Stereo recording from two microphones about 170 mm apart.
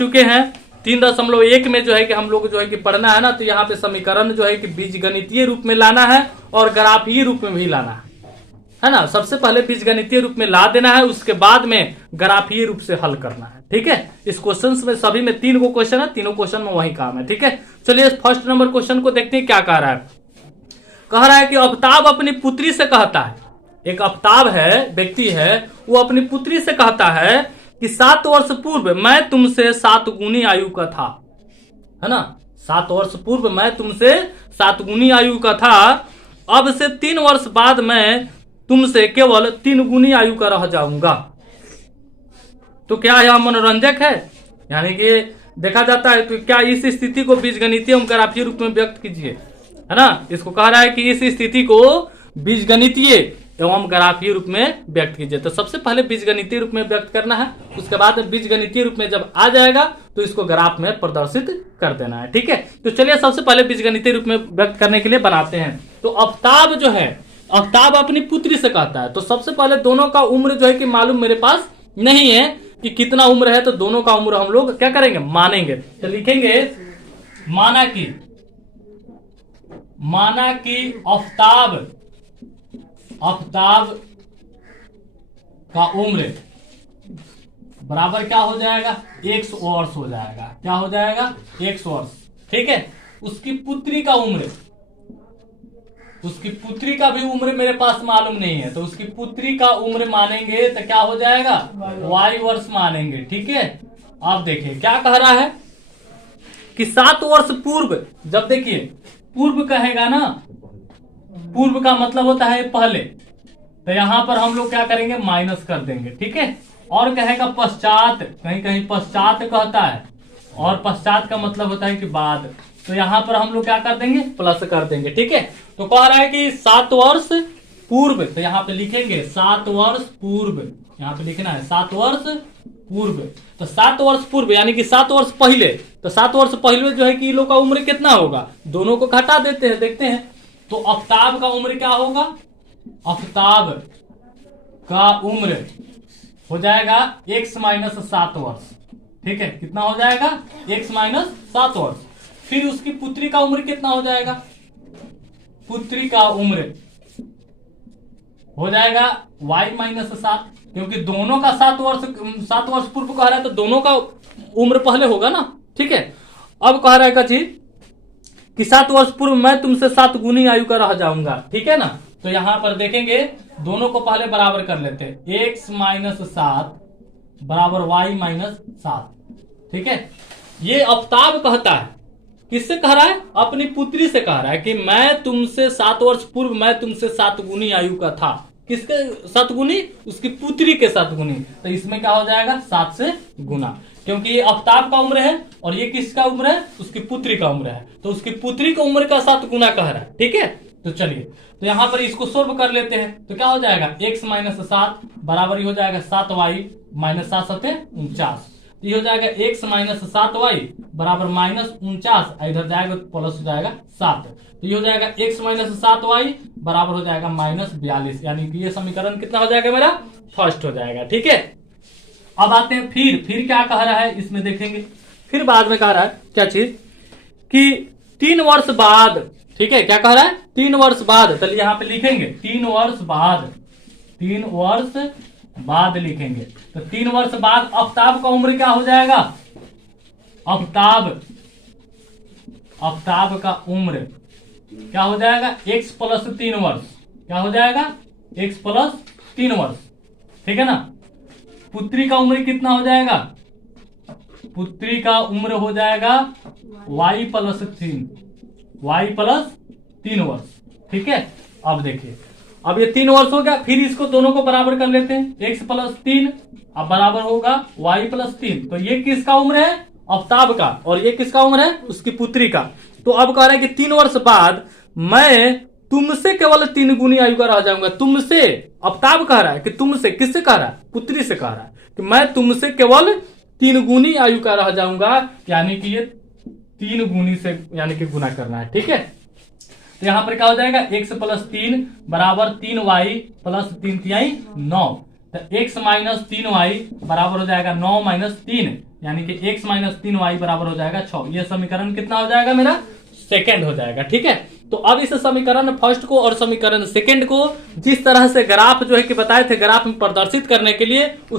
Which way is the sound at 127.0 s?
25° right (ahead or behind).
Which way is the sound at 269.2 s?
15° right (ahead or behind).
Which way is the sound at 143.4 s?
25° right (ahead or behind).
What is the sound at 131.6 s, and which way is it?
Speech, 25° right (ahead or behind).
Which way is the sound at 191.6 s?
20° right (ahead or behind).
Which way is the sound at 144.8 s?
25° right (ahead or behind).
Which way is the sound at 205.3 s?
30° right (ahead or behind).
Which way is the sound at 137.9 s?
40° right (ahead or behind).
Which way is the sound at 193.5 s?
35° right (ahead or behind).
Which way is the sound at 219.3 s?
40° right (ahead or behind).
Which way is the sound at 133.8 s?
35° right (ahead or behind).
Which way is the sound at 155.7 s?
25° right (ahead or behind).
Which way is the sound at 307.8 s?
20° right (ahead or behind).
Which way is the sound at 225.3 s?
15° right (ahead or behind).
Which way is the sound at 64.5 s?
15° right (ahead or behind).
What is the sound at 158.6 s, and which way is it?
Speech, 25° right (ahead or behind).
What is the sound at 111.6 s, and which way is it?
A man's voice, 5° right (ahead or behind).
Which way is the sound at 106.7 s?
10° right (ahead or behind).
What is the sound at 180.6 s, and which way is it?
Speech, 35° right (ahead or behind).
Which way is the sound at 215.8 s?
30° right (ahead or behind).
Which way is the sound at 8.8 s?
20° right (ahead or behind).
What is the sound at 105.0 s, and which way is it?
Speech, 30° right (ahead or behind).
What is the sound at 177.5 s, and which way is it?
A man's voice, 25° right (ahead or behind).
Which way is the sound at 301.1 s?
Centre (ahead or behind).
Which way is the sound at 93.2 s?
25° right (ahead or behind).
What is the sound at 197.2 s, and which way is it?
Speech, 40° right (ahead or behind).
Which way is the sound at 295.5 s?
5° right (ahead or behind).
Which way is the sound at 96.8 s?
25° right (ahead or behind).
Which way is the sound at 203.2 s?
30° right (ahead or behind).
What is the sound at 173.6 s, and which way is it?
A man's voice, 30° right (ahead or behind).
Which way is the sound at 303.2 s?
35° right (ahead or behind).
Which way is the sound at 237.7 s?
20° right (ahead or behind).